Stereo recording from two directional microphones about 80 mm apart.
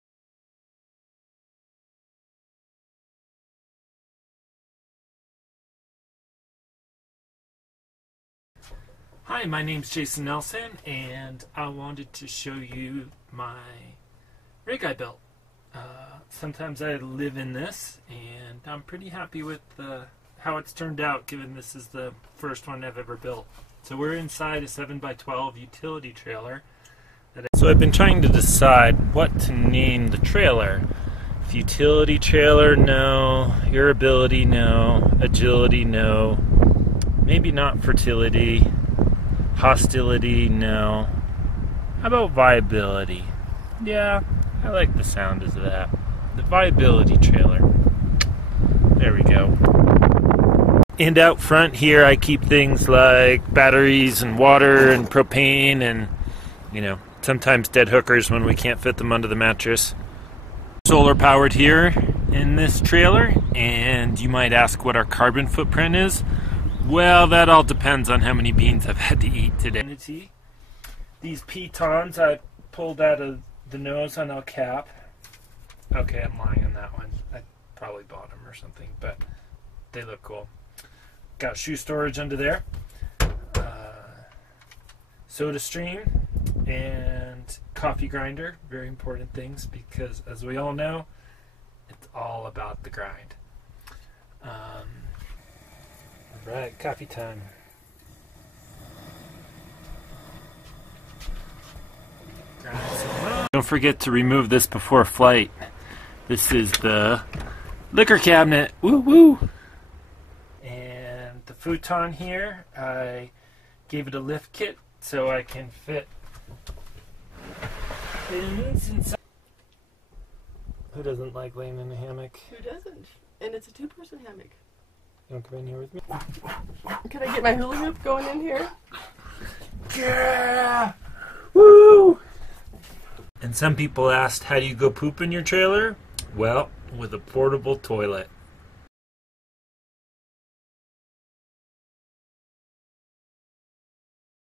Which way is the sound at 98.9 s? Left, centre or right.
Left.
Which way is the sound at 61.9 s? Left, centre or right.
Centre.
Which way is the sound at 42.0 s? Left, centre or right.
Centre.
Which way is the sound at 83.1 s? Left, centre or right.
Centre.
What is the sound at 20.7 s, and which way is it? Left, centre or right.
Speech, centre.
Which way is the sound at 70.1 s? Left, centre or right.
Left.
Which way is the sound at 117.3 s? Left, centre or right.
Centre.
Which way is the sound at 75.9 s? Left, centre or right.
Centre.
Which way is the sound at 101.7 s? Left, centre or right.
Left.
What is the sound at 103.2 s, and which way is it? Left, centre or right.
Speech, centre.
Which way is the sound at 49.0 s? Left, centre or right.
Centre.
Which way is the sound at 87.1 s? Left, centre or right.
Left.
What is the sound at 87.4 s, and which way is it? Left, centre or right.
Speech, centre.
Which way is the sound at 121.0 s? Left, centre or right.
Centre.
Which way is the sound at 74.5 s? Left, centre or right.
Centre.